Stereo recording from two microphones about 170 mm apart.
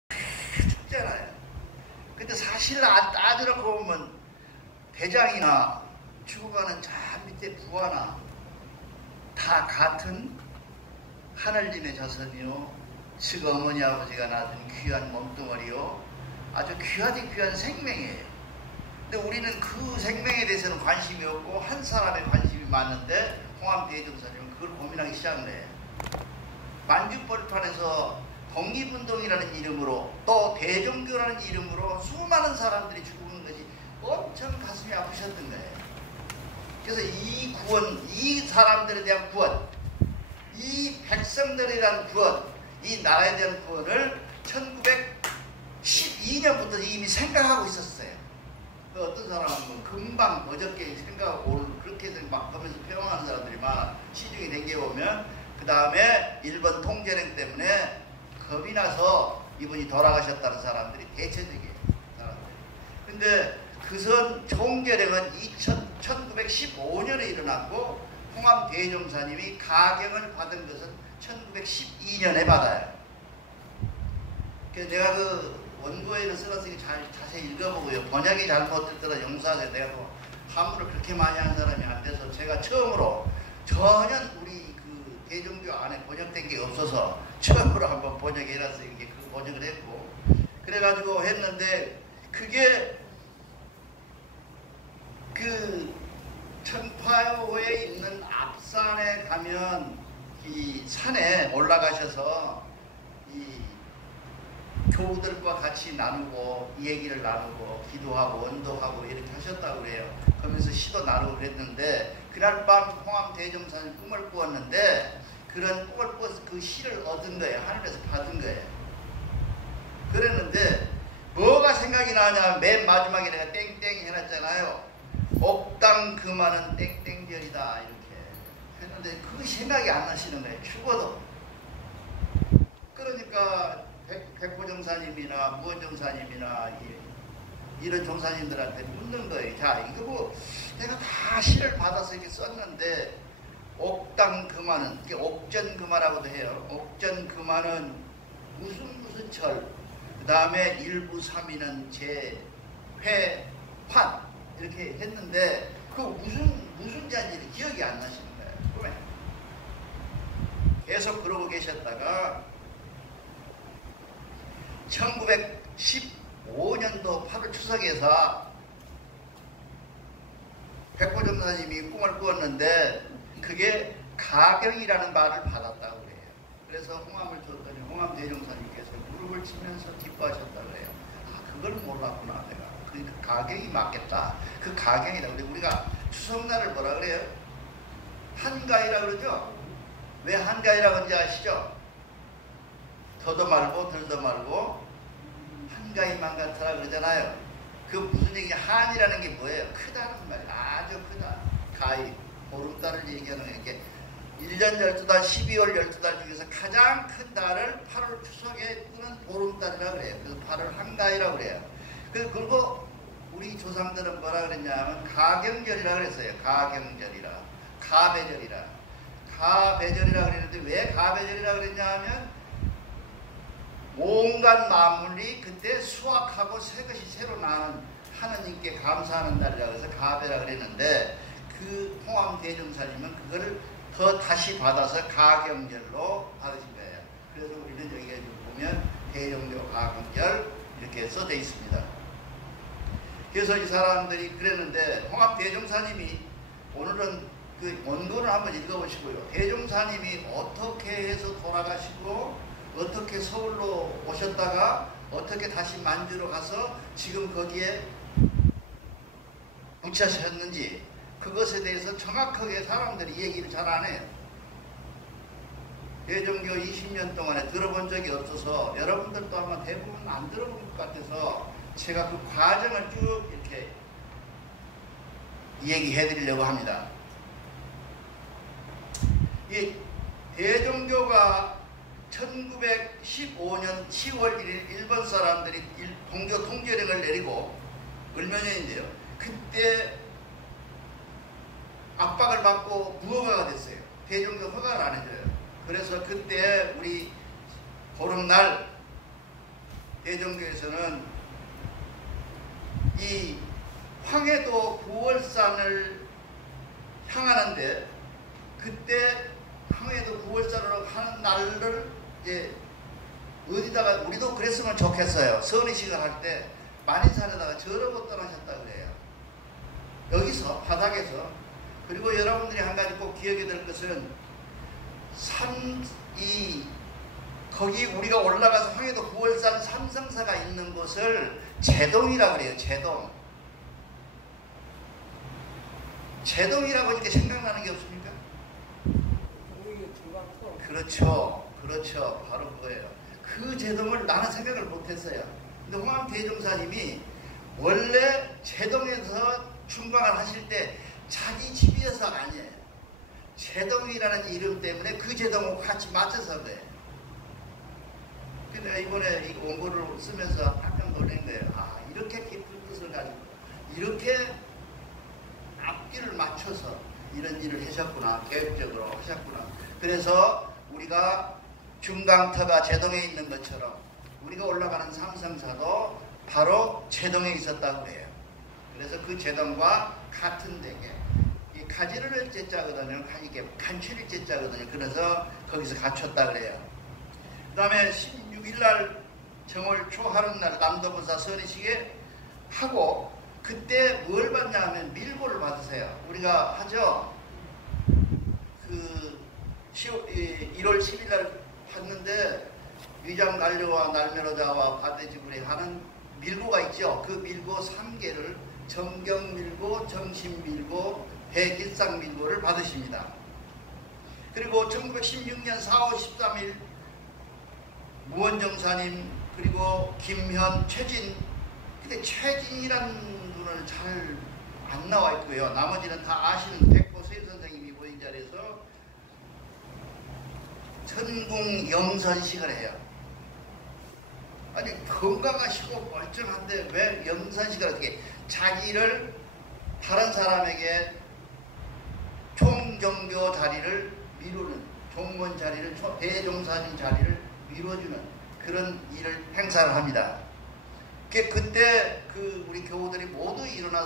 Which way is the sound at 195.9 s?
50° right (ahead or behind).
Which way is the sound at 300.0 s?
50° right (ahead or behind).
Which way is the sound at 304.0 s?
50° right (ahead or behind).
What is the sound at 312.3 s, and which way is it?
A man's voice, 50° right (ahead or behind).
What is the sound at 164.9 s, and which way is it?
A man's voice, 50° right (ahead or behind).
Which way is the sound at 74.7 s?
50° right (ahead or behind).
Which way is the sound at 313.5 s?
50° right (ahead or behind).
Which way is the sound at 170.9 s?
50° right (ahead or behind).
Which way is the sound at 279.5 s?
50° right (ahead or behind).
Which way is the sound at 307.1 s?
50° right (ahead or behind).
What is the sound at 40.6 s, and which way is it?
A man's voice, 50° right (ahead or behind).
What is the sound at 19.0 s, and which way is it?
A man's voice, 60° right (ahead or behind).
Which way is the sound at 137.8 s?
50° right (ahead or behind).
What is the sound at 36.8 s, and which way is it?
A man's voice, 50° right (ahead or behind).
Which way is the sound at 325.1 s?
50° right (ahead or behind).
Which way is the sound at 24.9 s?
50° right (ahead or behind).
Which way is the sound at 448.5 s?
50° right (ahead or behind).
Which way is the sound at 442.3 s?
50° right (ahead or behind).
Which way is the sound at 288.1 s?
50° right (ahead or behind).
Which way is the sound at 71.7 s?
50° right (ahead or behind).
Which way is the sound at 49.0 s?
50° right (ahead or behind).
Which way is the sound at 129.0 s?
50° right (ahead or behind).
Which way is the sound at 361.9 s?
50° right (ahead or behind).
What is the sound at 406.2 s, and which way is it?
A man's voice, 50° right (ahead or behind).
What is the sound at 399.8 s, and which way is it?
A man's voice, 50° right (ahead or behind).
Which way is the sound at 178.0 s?
50° right (ahead or behind).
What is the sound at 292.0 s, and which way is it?
A man's voice, 50° right (ahead or behind).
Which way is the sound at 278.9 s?
50° right (ahead or behind).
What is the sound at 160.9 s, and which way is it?
A man's voice, 50° right (ahead or behind).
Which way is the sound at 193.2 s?
50° right (ahead or behind).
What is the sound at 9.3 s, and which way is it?
A man's voice, 60° right (ahead or behind).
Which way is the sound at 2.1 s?
55° right (ahead or behind).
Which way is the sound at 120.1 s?
50° right (ahead or behind).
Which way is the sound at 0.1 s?
55° right (ahead or behind).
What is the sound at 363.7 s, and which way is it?
A man's voice, 50° right (ahead or behind).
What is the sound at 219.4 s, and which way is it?
A man's voice, 50° right (ahead or behind).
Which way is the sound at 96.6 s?
50° right (ahead or behind).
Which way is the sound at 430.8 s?
50° right (ahead or behind).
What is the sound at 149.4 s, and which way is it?
A man's voice, 50° right (ahead or behind).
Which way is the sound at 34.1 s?
50° right (ahead or behind).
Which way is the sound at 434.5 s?
50° right (ahead or behind).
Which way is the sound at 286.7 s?
50° right (ahead or behind).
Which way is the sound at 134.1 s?
50° right (ahead or behind).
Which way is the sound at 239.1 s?
50° right (ahead or behind).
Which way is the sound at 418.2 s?
50° right (ahead or behind).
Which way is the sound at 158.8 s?
50° right (ahead or behind).